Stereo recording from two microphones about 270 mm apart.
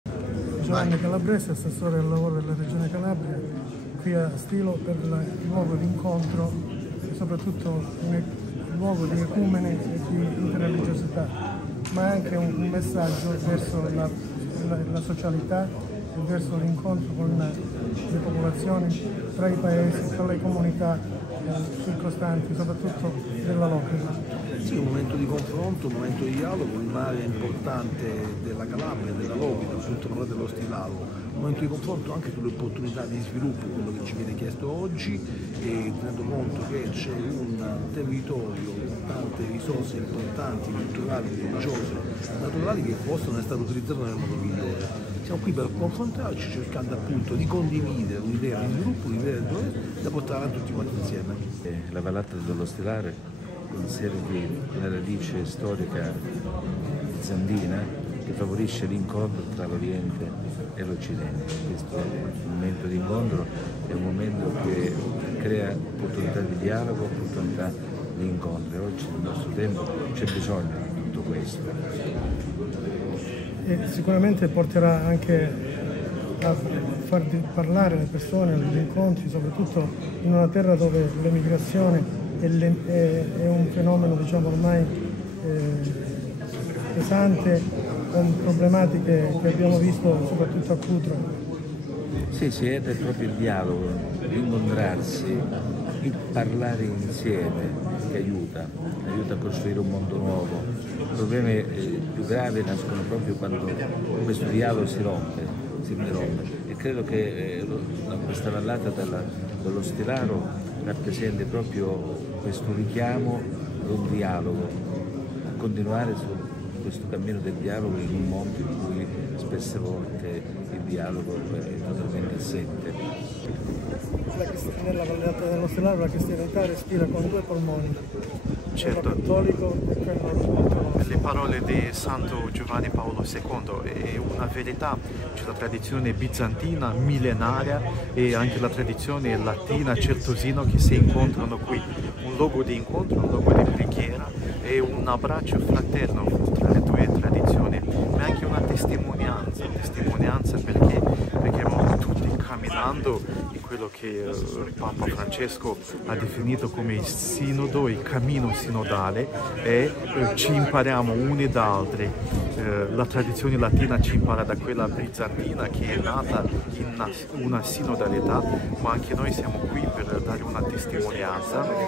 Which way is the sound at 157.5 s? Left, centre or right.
Centre.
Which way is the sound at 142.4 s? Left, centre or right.
Centre.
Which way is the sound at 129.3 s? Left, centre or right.
Left.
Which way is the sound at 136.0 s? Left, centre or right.
Centre.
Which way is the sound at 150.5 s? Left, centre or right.
Centre.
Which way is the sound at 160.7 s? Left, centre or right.
Centre.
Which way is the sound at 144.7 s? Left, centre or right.
Centre.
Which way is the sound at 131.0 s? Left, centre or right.
Centre.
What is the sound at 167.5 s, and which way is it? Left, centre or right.
Speech, centre.